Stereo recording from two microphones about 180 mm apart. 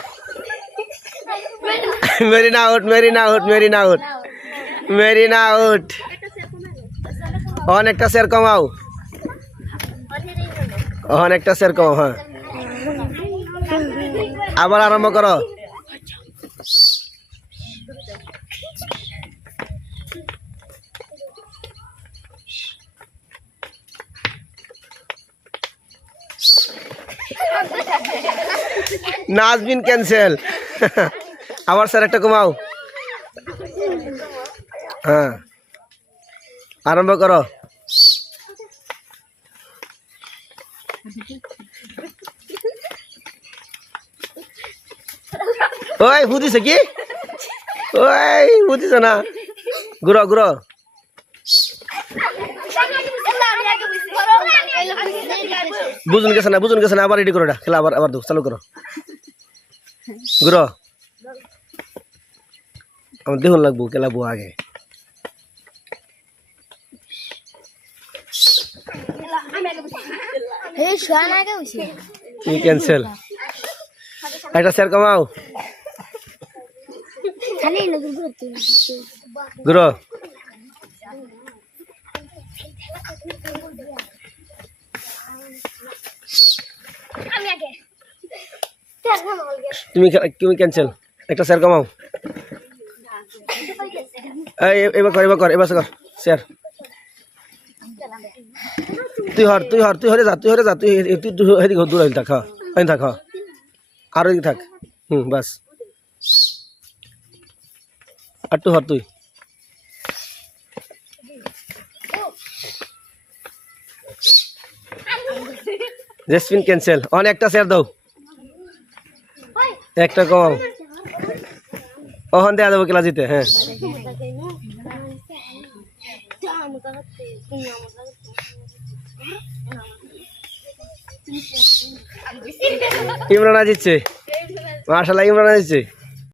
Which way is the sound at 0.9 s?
10° left (ahead or behind).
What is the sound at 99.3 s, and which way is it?
A man's voice, 5° left (ahead or behind).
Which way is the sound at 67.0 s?
65° left (ahead or behind).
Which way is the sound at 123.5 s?
45° right (ahead or behind).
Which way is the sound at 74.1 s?
5° left (ahead or behind).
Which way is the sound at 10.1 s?
10° left (ahead or behind).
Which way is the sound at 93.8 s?
20° left (ahead or behind).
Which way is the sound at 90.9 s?
5° left (ahead or behind).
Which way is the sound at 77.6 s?
40° right (ahead or behind).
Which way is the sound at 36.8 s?
Centre (ahead or behind).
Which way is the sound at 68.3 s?
Centre (ahead or behind).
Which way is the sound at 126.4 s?
65° right (ahead or behind).